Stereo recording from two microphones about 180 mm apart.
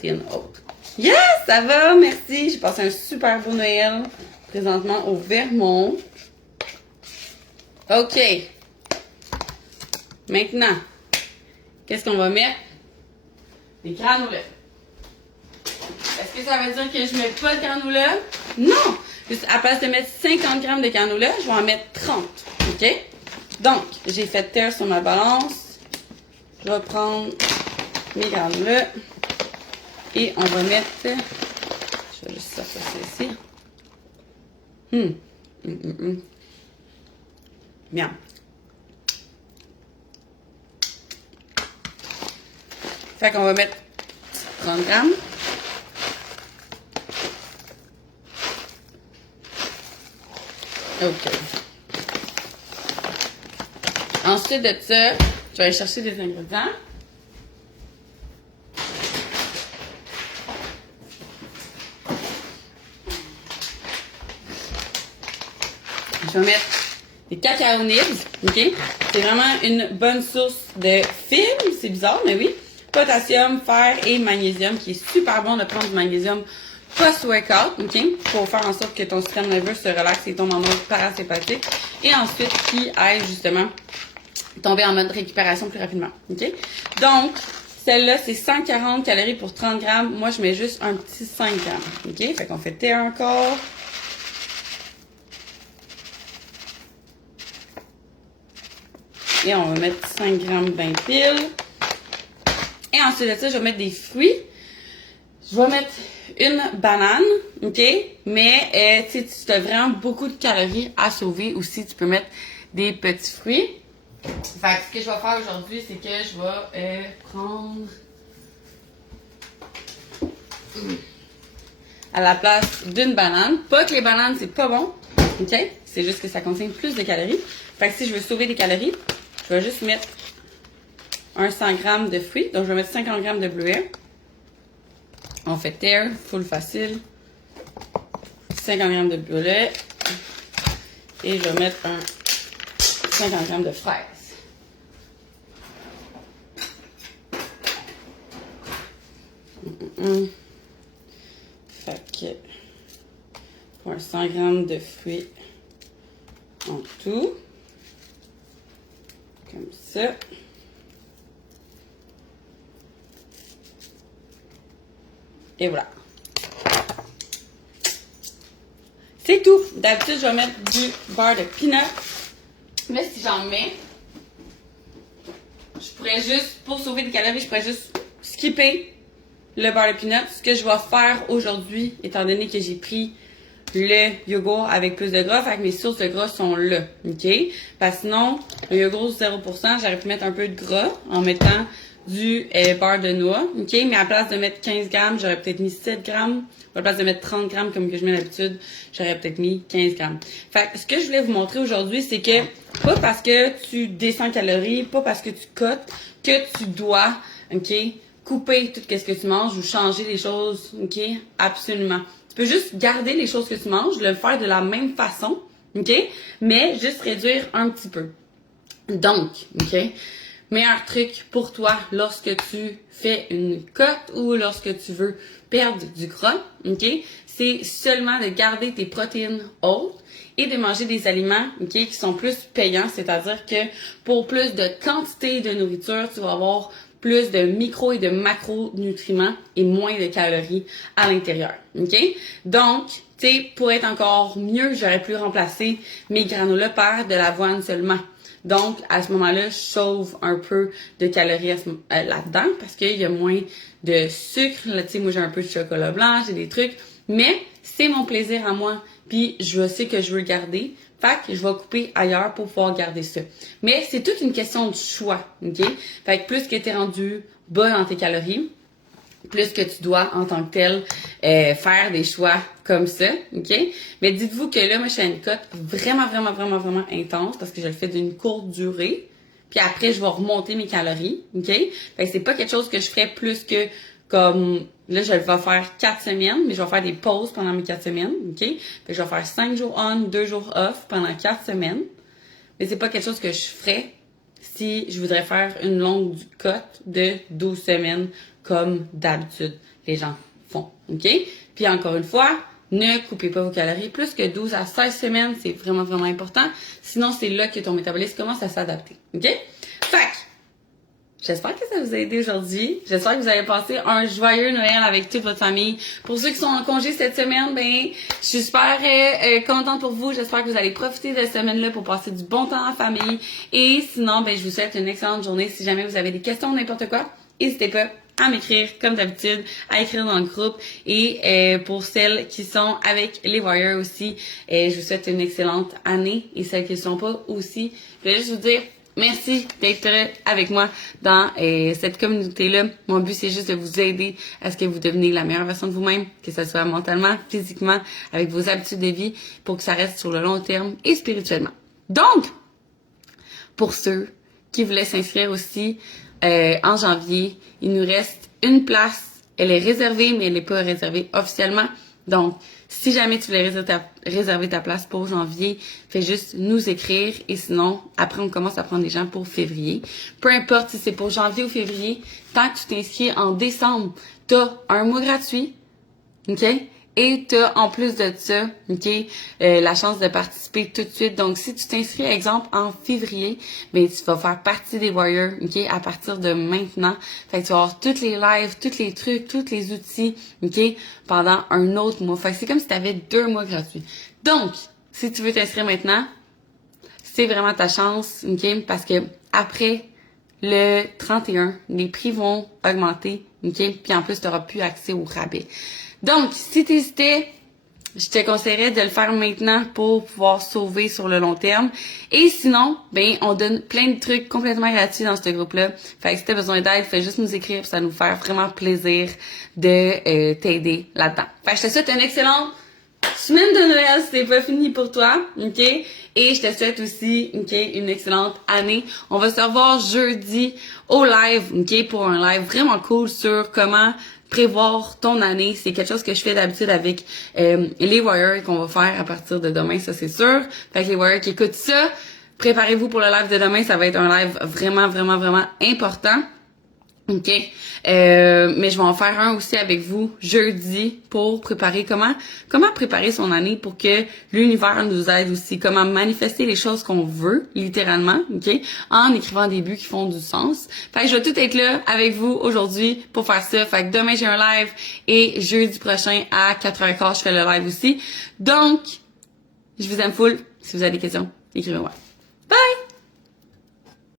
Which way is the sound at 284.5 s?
25° right (ahead or behind).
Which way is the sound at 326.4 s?
20° right (ahead or behind).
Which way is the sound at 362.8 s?
20° right (ahead or behind).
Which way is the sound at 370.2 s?
25° right (ahead or behind).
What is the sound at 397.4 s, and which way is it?
Speech, 25° right (ahead or behind).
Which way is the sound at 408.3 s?
25° right (ahead or behind).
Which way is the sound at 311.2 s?
50° left (ahead or behind).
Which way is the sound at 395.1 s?
20° right (ahead or behind).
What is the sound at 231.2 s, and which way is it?
Speech, 20° right (ahead or behind).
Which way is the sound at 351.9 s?
20° right (ahead or behind).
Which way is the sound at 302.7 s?
25° right (ahead or behind).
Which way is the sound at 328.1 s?
25° right (ahead or behind).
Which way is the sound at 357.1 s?
10° left (ahead or behind).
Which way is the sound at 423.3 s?
20° right (ahead or behind).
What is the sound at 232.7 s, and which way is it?
Speech, 50° left (ahead or behind).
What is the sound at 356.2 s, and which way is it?
Speech, 20° right (ahead or behind).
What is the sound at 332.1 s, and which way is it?
Speech, 30° right (ahead or behind).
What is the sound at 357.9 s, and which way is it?
A woman's voice, 25° right (ahead or behind).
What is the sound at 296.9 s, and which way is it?
Speech, 25° right (ahead or behind).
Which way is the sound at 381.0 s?
25° right (ahead or behind).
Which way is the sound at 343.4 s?
20° right (ahead or behind).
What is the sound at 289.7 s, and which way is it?
Speech, 25° right (ahead or behind).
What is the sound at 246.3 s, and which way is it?
Speech, 20° right (ahead or behind).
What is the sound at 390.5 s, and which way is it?
Speech, 20° right (ahead or behind).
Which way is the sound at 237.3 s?
25° right (ahead or behind).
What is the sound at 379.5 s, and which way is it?
Speech, 25° right (ahead or behind).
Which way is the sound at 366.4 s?
25° right (ahead or behind).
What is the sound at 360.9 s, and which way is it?
Speech, 25° right (ahead or behind).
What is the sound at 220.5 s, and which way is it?
Speech, 25° right (ahead or behind).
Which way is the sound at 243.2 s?
50° left (ahead or behind).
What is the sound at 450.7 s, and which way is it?
Speech, 25° right (ahead or behind).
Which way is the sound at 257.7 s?
55° left (ahead or behind).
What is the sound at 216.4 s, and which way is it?
Speech, 20° right (ahead or behind).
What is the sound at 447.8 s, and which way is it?
Speech, 20° right (ahead or behind).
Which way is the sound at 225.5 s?
20° right (ahead or behind).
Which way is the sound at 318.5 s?
20° right (ahead or behind).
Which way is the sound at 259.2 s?
25° right (ahead or behind).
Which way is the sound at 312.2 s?
20° right (ahead or behind).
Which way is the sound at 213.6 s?
20° right (ahead or behind).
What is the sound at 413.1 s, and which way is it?
A woman's voice, 25° right (ahead or behind).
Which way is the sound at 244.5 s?
25° right (ahead or behind).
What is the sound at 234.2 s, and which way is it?
Speech, 25° right (ahead or behind).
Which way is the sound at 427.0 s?
20° right (ahead or behind).